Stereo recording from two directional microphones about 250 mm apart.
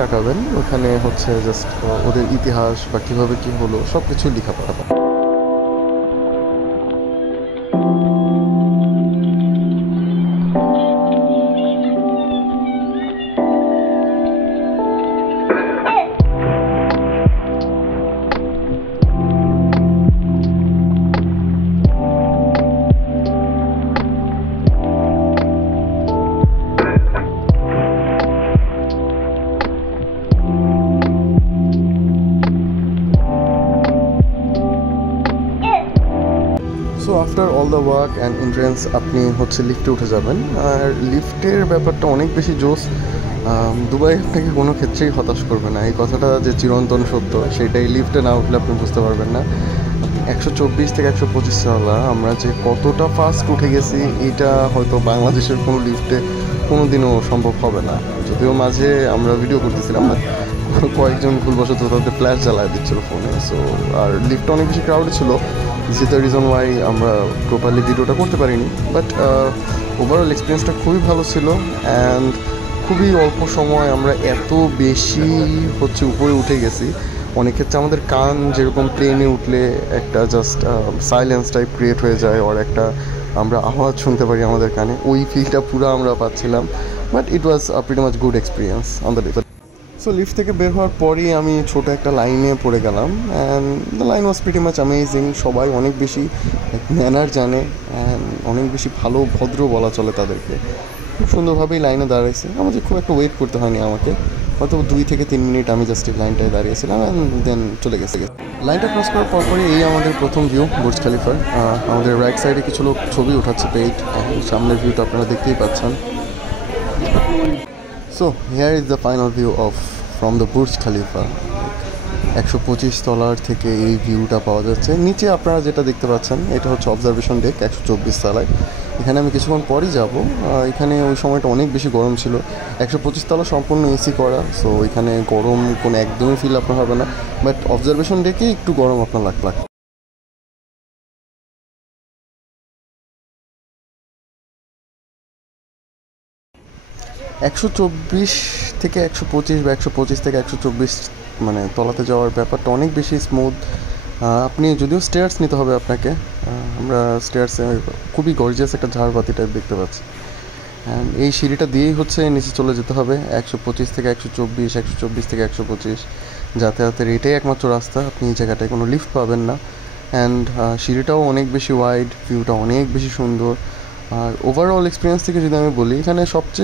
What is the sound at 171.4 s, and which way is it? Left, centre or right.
Speech, centre.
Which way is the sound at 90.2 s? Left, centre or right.
Right.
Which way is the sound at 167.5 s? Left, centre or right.
Right.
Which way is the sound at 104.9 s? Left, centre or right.
Right.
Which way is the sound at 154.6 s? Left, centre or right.
Right.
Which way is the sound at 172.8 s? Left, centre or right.
Right.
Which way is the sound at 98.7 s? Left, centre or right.
Right.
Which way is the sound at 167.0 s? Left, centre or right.
Centre.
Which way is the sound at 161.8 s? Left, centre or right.
Right.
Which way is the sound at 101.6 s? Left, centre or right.
Right.